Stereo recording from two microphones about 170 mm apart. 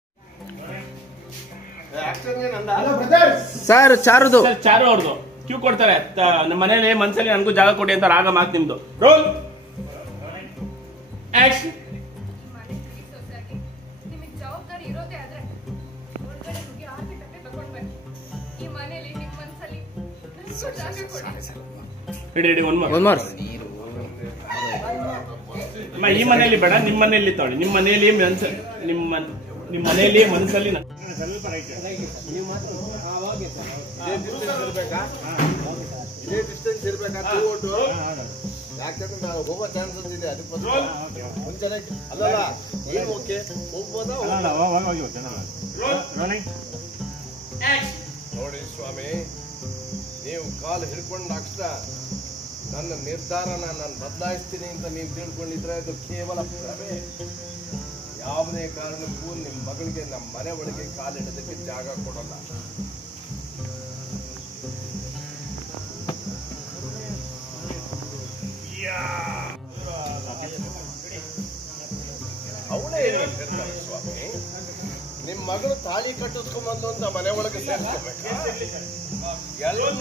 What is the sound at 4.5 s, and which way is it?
A man's voice, 35° right (ahead or behind).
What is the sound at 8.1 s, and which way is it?
A man's voice, 15° right (ahead or behind).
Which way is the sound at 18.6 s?
5° left (ahead or behind).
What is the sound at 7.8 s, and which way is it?
A man's voice, centre (ahead or behind).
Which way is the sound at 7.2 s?
10° left (ahead or behind).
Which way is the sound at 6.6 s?
15° right (ahead or behind).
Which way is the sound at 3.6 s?
15° left (ahead or behind).